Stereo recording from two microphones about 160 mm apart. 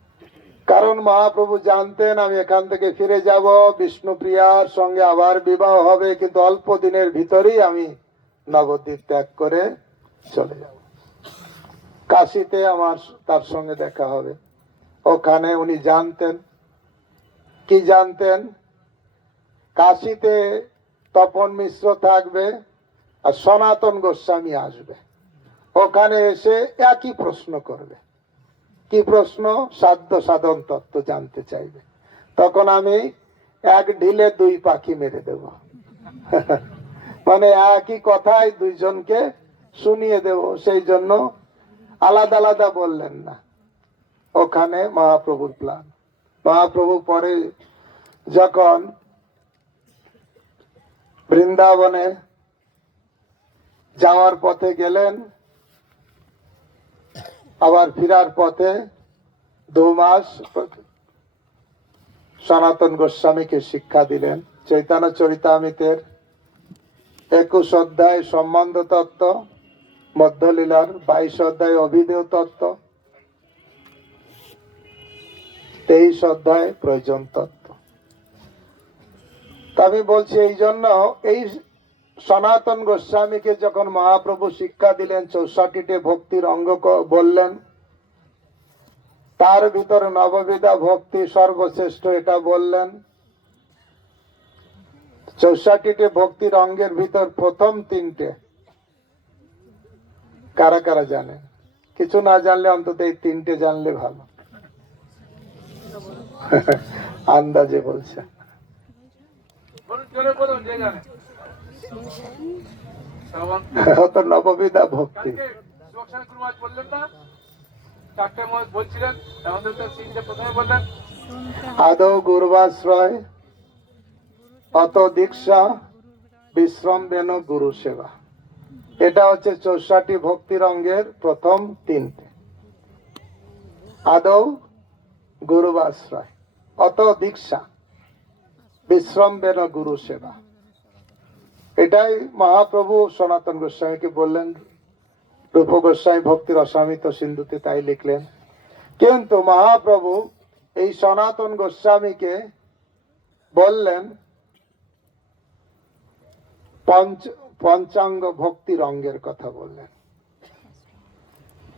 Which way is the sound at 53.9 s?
30° right (ahead or behind).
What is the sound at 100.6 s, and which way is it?
Speech, 30° right (ahead or behind).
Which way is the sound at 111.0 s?
55° right (ahead or behind).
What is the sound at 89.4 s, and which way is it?
Speech, 30° right (ahead or behind).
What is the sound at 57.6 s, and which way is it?
Speech, 30° right (ahead or behind).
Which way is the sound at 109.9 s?
30° right (ahead or behind).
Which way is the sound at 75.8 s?
35° right (ahead or behind).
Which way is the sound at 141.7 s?
30° right (ahead or behind).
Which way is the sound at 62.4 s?
30° right (ahead or behind).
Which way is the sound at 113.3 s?
30° right (ahead or behind).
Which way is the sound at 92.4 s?
30° right (ahead or behind).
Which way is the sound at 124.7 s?
30° right (ahead or behind).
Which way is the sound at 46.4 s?
30° right (ahead or behind).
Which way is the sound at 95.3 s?
30° right (ahead or behind).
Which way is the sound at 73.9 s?
40° left (ahead or behind).